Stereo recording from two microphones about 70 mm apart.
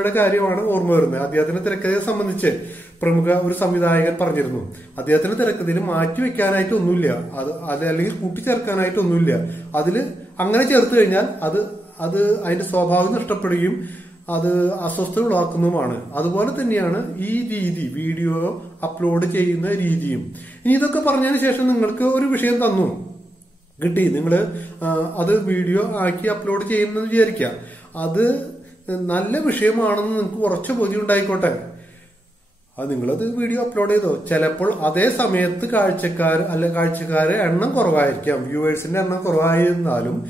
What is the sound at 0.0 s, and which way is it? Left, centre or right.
Speech, left.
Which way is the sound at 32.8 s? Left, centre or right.
Left.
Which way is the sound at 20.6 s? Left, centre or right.
Left.